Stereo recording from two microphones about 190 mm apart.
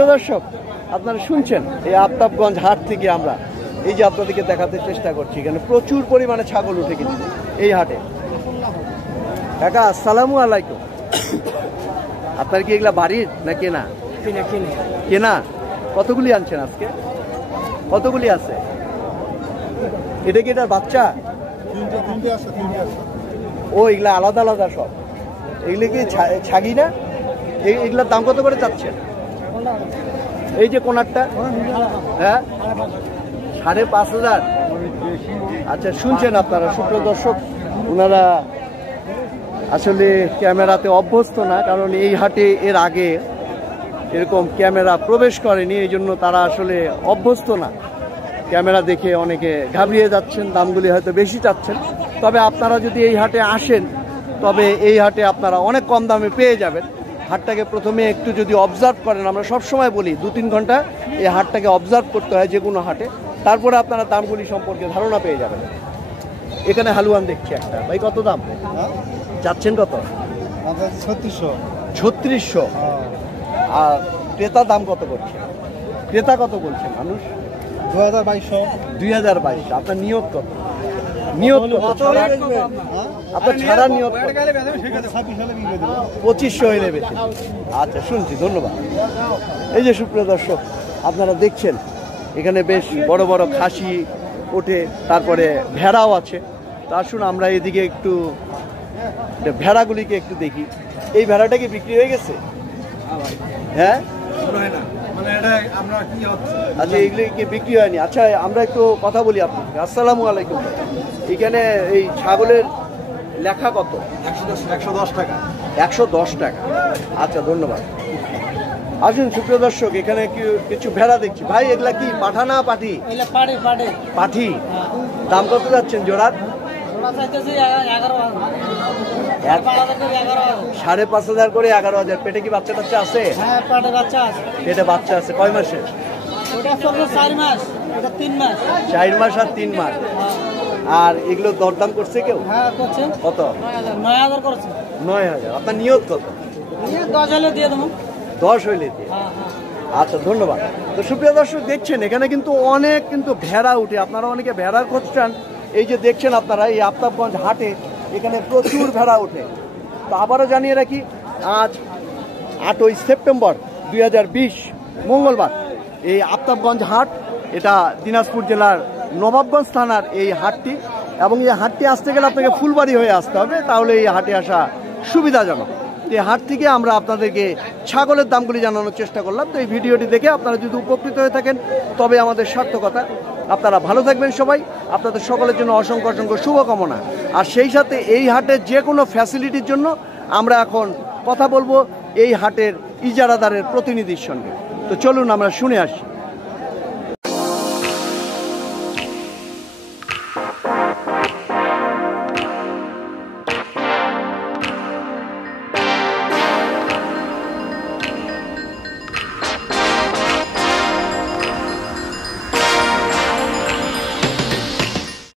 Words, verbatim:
দর্শক আপনারা শুনছেন এই আফতাবগঞ্জ হাট থেকে আমরা এই যে আপনাদেরকে দেখাতে চেষ্টা করছি এখানে প্রচুর পরিমাণে ছাগল উঠে কিন্তু এই হাটে। কাকা আসসালামু আলাইকুম, আপনার কি এগুলা বাড়ির না কেনা? কেনা। কতগুলি আনছেন আজকে? কতগুলি আছে? এটা কি এটার বাচ্চা? ও এগুলা আলাদা আলাদা সব। এগুলো কি ছাগি না? এগুলার দাম কত করে চাচ্ছেন? এই যে কোনারটা হ্যাঁ সাড়ে পাঁচ হাজার। আচ্ছা শুনছেন আপনারা সুপ্রিয় দর্শক, ওনারা আসলে ক্যামেরাতে অভ্যস্ত না, কারণ এই হাটে এর আগে এরকম ক্যামেরা প্রবেশ করেনি, এই জন্য তারা আসলে অভ্যস্ত না। ক্যামেরা দেখে অনেকে ঘাবড়িয়ে যাচ্ছেন, দামগুলি হয়তো বেশি চাচ্ছেন। তবে আপনারা যদি এই হাটে আসেন তবে এই হাটে আপনারা অনেক কম দামে পেয়ে যাবেন। হাটটাকে প্রথমে একটু যদি অবজার্ভ করেন, আমরা সবসময় বলি দু তিন ঘন্টা এই হাটটাকে অবজার্ভ করতে হয় যে কোনো হাটে, তারপরে আপনারা দামগুলি সম্পর্কে ধারণা পেয়ে যাবেন। এখানে হালুয়ান দেখছি একটা, ভাই কত দাম যাচ্ছেন? কত? ছত্রিশশো। ছত্রিশশো। আর ক্রেতা দাম কত করছে? ক্রেতা কত বলছে মানুষ? দু হাজার বাইশশো। দুই হাজার বাইশশো। আপনার নিয়োগ কত? নিয়োগ কত? আপনার ছাড়া নিয়োগ পঁচিশশো হয়ে নেবে। আচ্ছা শুনছি, ধন্যবাদ। এই যে সুপ্রিয় দর্শক আপনারা দেখছেন এখানে বেশ বড় বড় খাসি ওঠে, তারপরে ভেড়াও আছে। তা আসুন আমরা এদিকে একটু ভেড়াগুলিকে একটু দেখি। এই ভেড়াটা কি বিক্রি হয়ে গেছে? হ্যাঁ আচ্ছা এগুলি কি বিক্রি হয়নি? আচ্ছা আমরা একটু কথা বলি আপনাকে। আসসালামু আলাইকুম। এখানে এই ছাগলের লেখা কত? একশো দশ টাকা। একশো দশ টাকা। আচ্ছা ধন্যবাদ। আসুন সুপ্রিয় দর্শক এখানে কিছু ভেড়া দেখছি। ভাই এগুলা কি পাঠা না পাঠি? পাঠি। দাম কত যাচ্ছেন জোড়ার? সাড়ে পাঁচ হাজার করে এগারো হাজার। পেটে কি বাচ্চা টাচ্চা আছে? পেটে বাচ্চা আছে। কয় মাসের? চার মাস আর তিন মাস। আর এগুলো দরদাম করছে কেউ? কত? নয় হাজার করছে। নয় হাজার। আপনার নিয়ত কত? দশ হইলে দিয়ে দেবো। দশ হইলে দিয়ে। আচ্ছা ধন্যবাদ। তো সুপ্রিয় দর্শক দেখছেন এখানে কিন্তু অনেক কিন্তু ভেড়া উঠে, আপনারা অনেকে ভেড়ার খোঁজ চান। এই যে দেখছেন আপনারা এই আফতাবগঞ্জ হাটে এখানে প্রচুর ভেড়া ওঠে। তো আবারও জানিয়ে রাখি আজ আটই সেপ্টেম্বর দুই হাজার বিশ মঙ্গলবার এই আফতাবগঞ্জ হাট, এটা দিনাজপুর জেলার নবাবগঞ্জ থানার এই হাটটি, এবং এই হাটটি আসতে গেলে আপনাকে ফুলবাড়ি হয়ে আসতে হবে, তাহলে এই হাটে আসা সুবিধাজনক। এই হাট থেকে আমরা আপনাদেরকে ছাগলের দামগুলি জানানোর চেষ্টা করলাম। তো এই ভিডিওটি দেখে আপনারা যদি উপকৃত হয়ে থাকেন তবে আমাদের সার্থকতা। আপনারা ভালো থাকবেন সবাই, আপনাদের সকলের জন্য অসংখ্য অসংখ্য শুভকামনা। আর সেই সাথে এই হাটের যে কোনো ফ্যাসিলিটির জন্য আমরা এখন কথা বলবো এই হাটের ইজারাদারের প্রতিনিধির সঙ্গে। তো চলুন আমরা শুনে আসি।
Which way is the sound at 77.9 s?
40° right (ahead or behind).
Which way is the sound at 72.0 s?
5° right (ahead or behind).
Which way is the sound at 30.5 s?
10° right (ahead or behind).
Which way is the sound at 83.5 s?
5° right (ahead or behind).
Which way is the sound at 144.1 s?
35° left (ahead or behind).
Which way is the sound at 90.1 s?
15° left (ahead or behind).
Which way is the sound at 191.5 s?
10° right (ahead or behind).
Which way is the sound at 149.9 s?
5° right (ahead or behind).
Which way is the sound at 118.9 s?
10° right (ahead or behind).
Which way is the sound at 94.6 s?
15° right (ahead or behind).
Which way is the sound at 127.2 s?
35° left (ahead or behind).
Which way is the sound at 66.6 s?
Centre (ahead or behind).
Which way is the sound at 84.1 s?
45° left (ahead or behind).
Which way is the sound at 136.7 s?
35° left (ahead or behind).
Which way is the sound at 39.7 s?
20° right (ahead or behind).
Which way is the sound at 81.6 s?
30° right (ahead or behind).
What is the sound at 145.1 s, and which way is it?
Speech, 5° right (ahead or behind).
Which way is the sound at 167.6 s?
Centre (ahead or behind).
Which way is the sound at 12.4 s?
10° right (ahead or behind).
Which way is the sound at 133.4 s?
35° left (ahead or behind).